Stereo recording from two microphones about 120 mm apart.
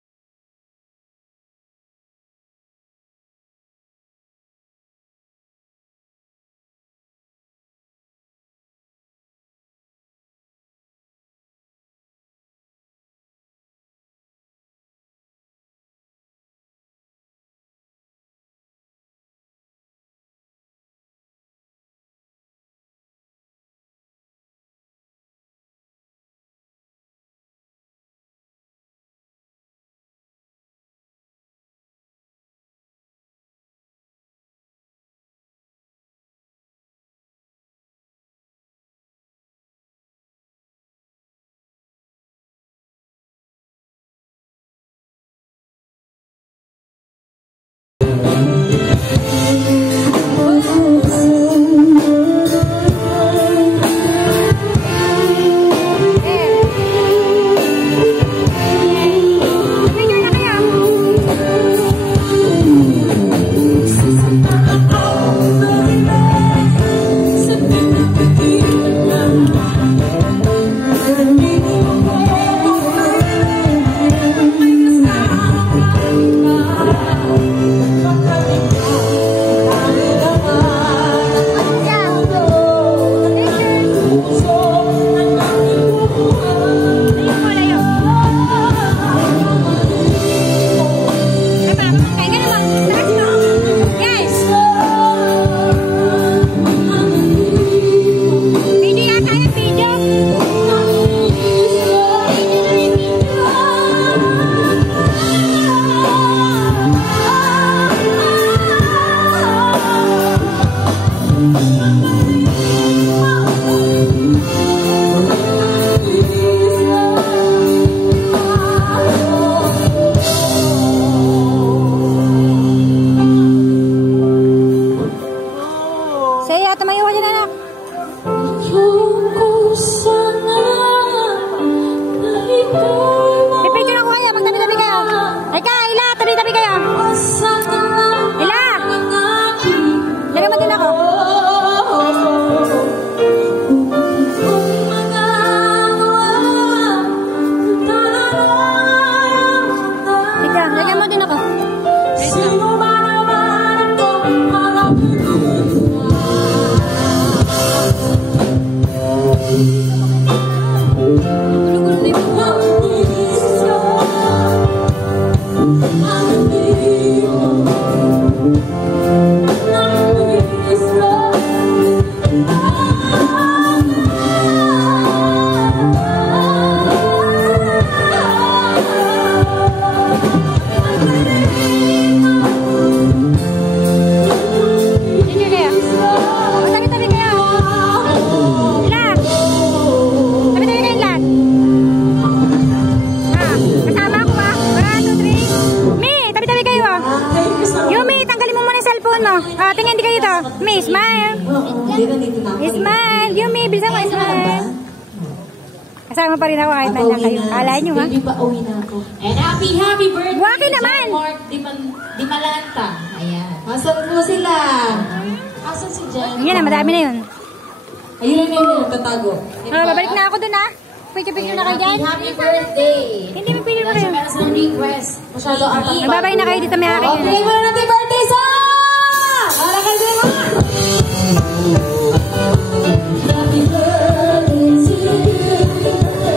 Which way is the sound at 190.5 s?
5° right (ahead or behind).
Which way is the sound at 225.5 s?
15° right (ahead or behind).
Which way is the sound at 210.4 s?
25° right (ahead or behind).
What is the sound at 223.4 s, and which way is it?
Speech, 50° right (ahead or behind).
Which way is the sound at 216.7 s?
Centre (ahead or behind).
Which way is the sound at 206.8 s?
15° right (ahead or behind).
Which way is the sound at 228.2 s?
10° left (ahead or behind).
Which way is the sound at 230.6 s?
15° right (ahead or behind).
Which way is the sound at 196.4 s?
10° right (ahead or behind).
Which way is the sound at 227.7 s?
Centre (ahead or behind).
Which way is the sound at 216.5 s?
15° right (ahead or behind).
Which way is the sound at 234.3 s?
15° right (ahead or behind).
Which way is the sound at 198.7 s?
20° right (ahead or behind).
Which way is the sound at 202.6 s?
15° right (ahead or behind).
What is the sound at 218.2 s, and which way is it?
A woman's voice, 5° left (ahead or behind).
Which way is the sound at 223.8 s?
25° right (ahead or behind).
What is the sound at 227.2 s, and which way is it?
Music, 15° right (ahead or behind).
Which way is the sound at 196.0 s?
20° right (ahead or behind).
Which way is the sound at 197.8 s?
15° right (ahead or behind).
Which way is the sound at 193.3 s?
5° left (ahead or behind).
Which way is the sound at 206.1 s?
20° right (ahead or behind).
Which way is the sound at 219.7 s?
35° right (ahead or behind).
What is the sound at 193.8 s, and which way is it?
Music, 10° right (ahead or behind).